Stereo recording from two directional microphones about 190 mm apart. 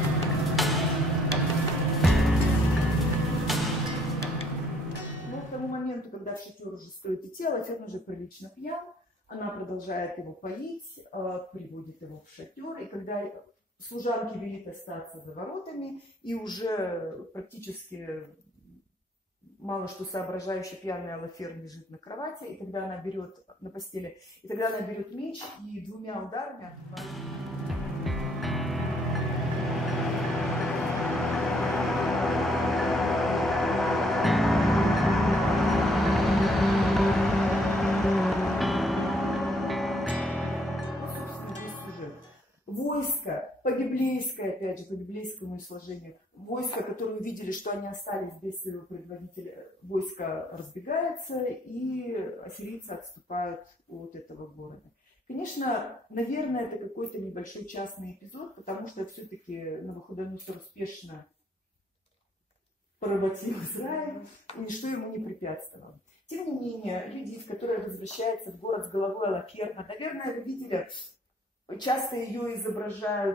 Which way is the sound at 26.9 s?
Centre (ahead or behind).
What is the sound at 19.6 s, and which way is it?
Speech, 20° left (ahead or behind).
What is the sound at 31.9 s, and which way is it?
Music, centre (ahead or behind).